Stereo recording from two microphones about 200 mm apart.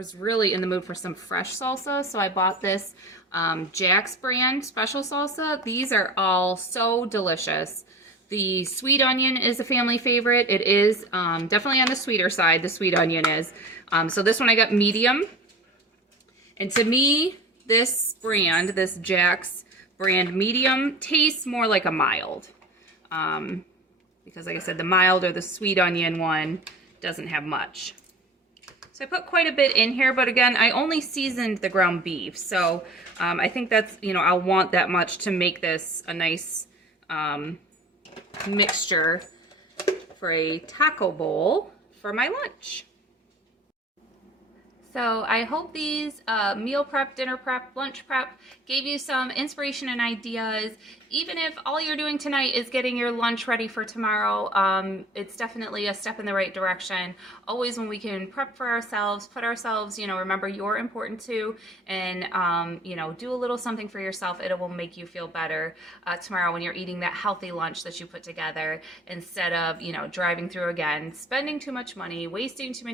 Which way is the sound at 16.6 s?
20° left (ahead or behind).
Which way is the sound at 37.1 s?
5° left (ahead or behind).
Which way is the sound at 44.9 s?
Centre (ahead or behind).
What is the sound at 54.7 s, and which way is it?
Speech, centre (ahead or behind).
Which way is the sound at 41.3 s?
5° left (ahead or behind).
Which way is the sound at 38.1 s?
25° left (ahead or behind).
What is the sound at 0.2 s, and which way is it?
A woman's voice, 15° left (ahead or behind).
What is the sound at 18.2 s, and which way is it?
Speech, 10° left (ahead or behind).